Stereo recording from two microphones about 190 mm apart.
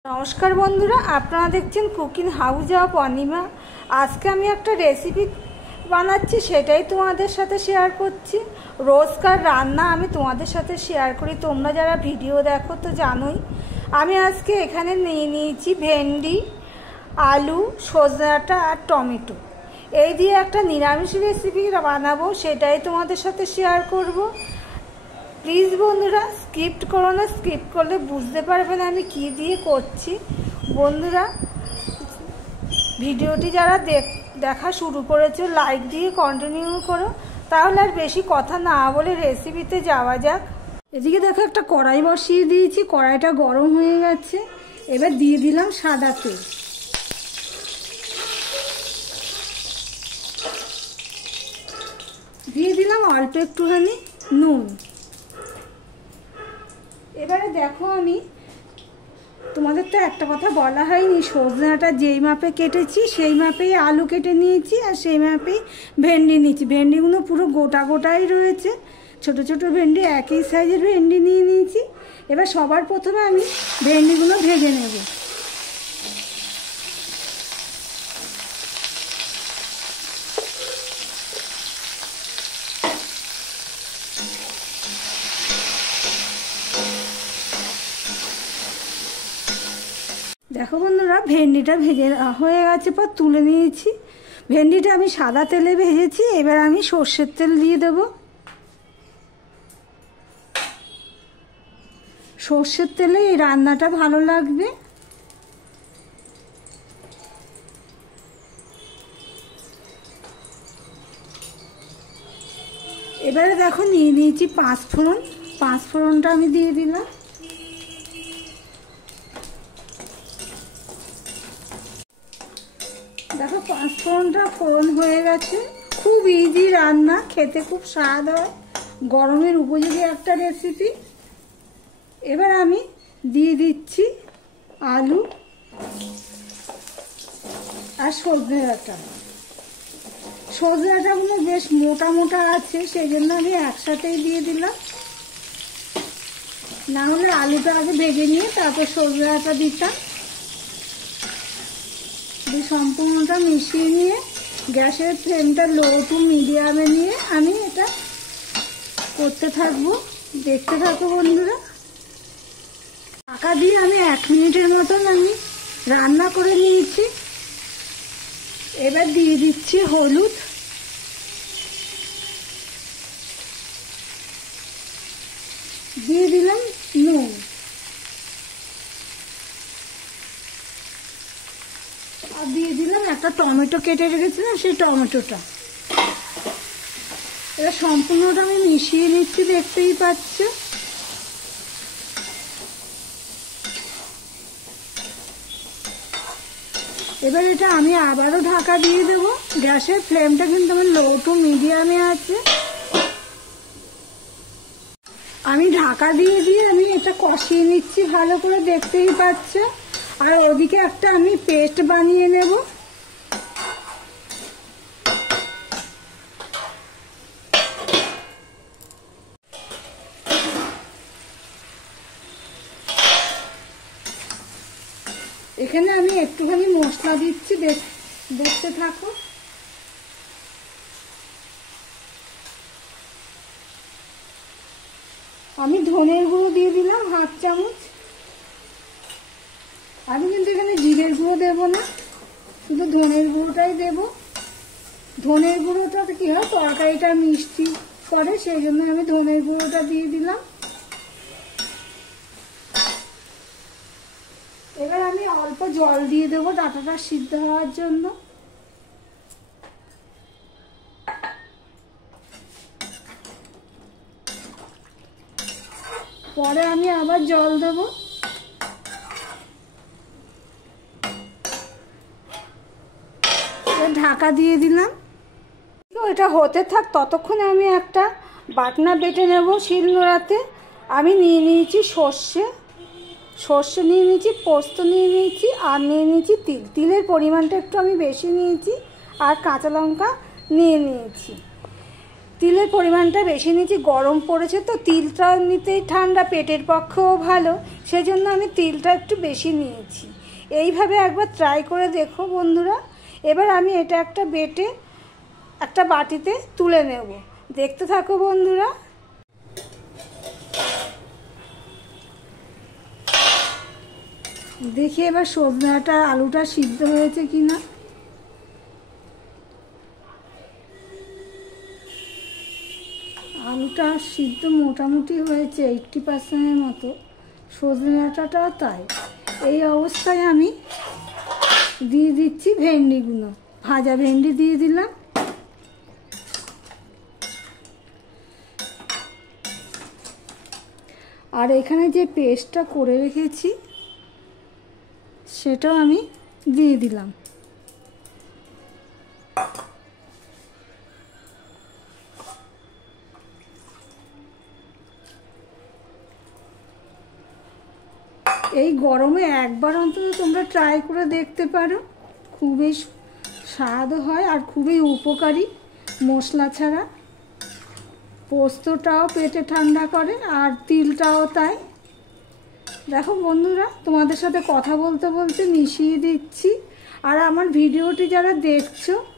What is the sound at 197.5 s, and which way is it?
A woman's voice, 60° left (ahead or behind).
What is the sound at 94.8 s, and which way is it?
A woman's voice, 60° left (ahead or behind).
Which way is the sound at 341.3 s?
45° left (ahead or behind).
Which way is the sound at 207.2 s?
50° left (ahead or behind).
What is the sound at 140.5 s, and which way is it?
Speech, 55° left (ahead or behind).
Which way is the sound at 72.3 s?
55° left (ahead or behind).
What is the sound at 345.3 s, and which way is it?
A woman's voice, 65° left (ahead or behind).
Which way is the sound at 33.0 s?
5° right (ahead or behind).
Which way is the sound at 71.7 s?
55° left (ahead or behind).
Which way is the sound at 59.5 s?
55° left (ahead or behind).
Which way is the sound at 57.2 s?
45° left (ahead or behind).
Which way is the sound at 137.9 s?
55° left (ahead or behind).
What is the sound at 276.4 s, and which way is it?
A woman's voice, 5° right (ahead or behind).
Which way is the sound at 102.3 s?
55° left (ahead or behind).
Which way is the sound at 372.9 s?
50° left (ahead or behind).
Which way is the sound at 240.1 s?
50° left (ahead or behind).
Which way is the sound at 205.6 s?
65° left (ahead or behind).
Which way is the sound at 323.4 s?
60° left (ahead or behind).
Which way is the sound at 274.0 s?
65° left (ahead or behind).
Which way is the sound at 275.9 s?
5° right (ahead or behind).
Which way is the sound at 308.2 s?
5° right (ahead or behind).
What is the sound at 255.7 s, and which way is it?
A woman's voice, 55° left (ahead or behind).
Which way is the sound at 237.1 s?
45° left (ahead or behind).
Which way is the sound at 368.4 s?
50° left (ahead or behind).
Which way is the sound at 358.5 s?
50° left (ahead or behind).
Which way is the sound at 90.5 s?
65° left (ahead or behind).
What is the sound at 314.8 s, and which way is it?
Speech, 60° left (ahead or behind).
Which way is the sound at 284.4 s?
5° right (ahead or behind).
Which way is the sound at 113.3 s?
65° left (ahead or behind).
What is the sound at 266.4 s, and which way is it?
A child's voice, 50° left (ahead or behind).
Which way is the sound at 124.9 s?
60° left (ahead or behind).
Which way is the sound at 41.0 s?
70° left (ahead or behind).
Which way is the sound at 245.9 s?
50° left (ahead or behind).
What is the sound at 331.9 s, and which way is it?
A woman's voice, 50° left (ahead or behind).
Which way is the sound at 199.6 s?
65° left (ahead or behind).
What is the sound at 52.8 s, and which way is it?
Speech, 60° left (ahead or behind).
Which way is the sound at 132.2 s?
55° left (ahead or behind).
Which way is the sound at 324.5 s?
55° left (ahead or behind).